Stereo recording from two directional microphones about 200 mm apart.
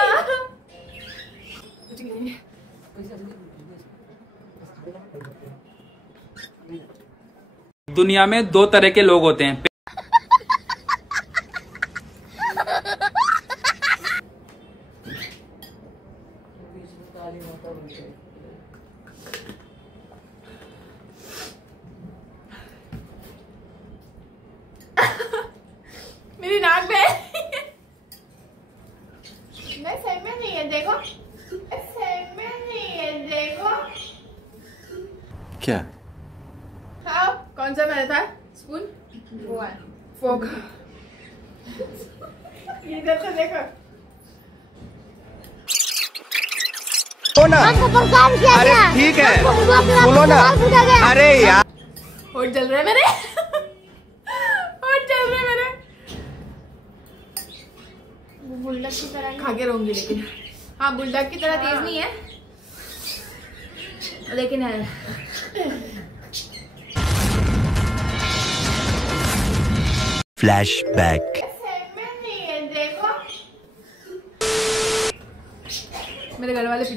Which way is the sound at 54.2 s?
Centre (ahead or behind).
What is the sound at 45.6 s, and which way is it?
Speech, centre (ahead or behind).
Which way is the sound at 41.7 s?
20° right (ahead or behind).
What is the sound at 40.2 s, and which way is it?
A woman's voice, centre (ahead or behind).